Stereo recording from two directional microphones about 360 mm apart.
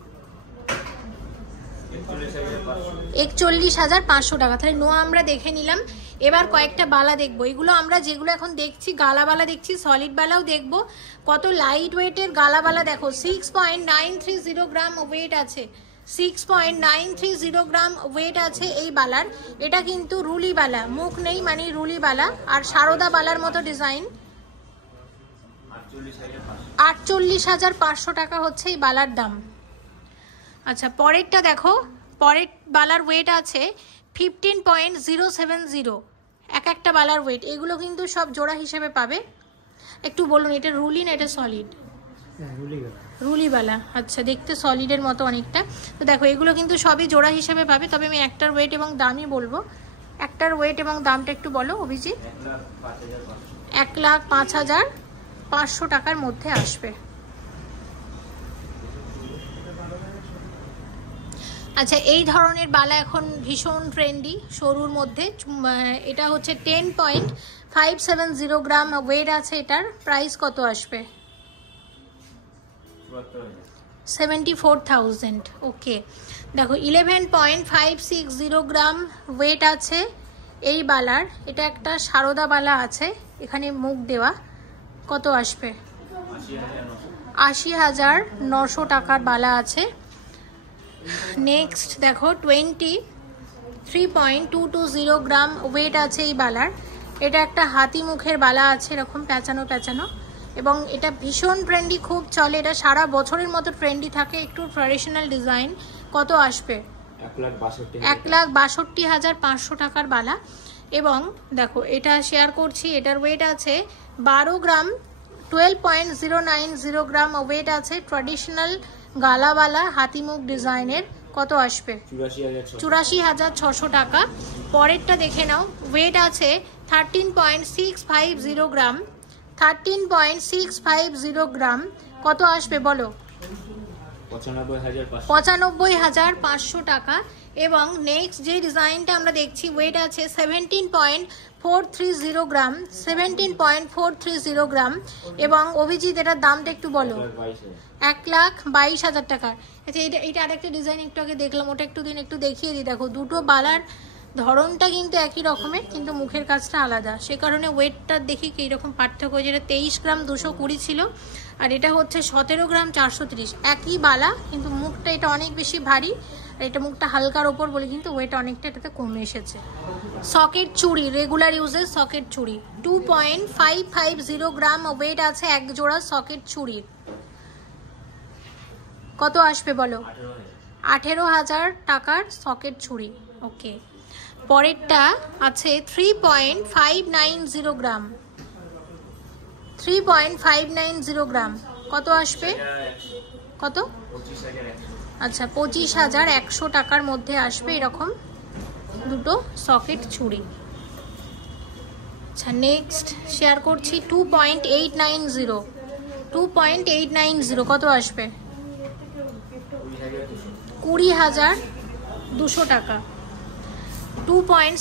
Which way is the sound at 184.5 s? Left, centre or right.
Centre.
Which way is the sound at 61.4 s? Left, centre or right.
Right.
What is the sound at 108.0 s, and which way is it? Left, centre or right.
A woman's voice, centre.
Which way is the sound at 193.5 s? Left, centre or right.
Centre.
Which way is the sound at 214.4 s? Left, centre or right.
Centre.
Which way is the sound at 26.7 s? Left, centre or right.
Centre.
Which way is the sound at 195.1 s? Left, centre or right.
Centre.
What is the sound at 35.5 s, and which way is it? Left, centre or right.
A woman's voice, right.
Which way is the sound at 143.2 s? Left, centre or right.
Centre.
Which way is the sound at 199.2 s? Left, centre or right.
Centre.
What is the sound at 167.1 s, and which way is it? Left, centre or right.
A woman's voice, centre.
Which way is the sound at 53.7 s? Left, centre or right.
Centre.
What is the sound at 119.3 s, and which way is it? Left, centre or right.
A woman's voice, centre.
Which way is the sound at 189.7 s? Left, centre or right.
Centre.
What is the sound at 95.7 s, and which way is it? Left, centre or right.
A woman's voice, centre.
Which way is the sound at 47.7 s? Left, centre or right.
Right.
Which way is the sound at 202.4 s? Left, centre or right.
Centre.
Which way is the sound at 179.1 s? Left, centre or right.
Centre.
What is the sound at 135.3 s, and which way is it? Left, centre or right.
A woman's voice, centre.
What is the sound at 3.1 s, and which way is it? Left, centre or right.
A woman's voice, centre.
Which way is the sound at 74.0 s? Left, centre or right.
Centre.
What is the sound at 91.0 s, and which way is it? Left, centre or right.
A woman's voice, right.